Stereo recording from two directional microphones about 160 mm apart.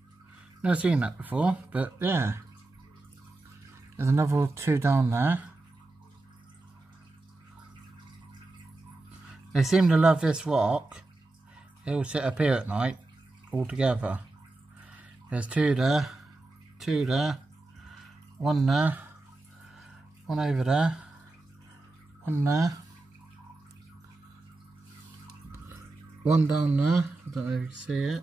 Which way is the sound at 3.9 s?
15° right (ahead or behind).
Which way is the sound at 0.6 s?
5° right (ahead or behind).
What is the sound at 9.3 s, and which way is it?
Speech, centre (ahead or behind).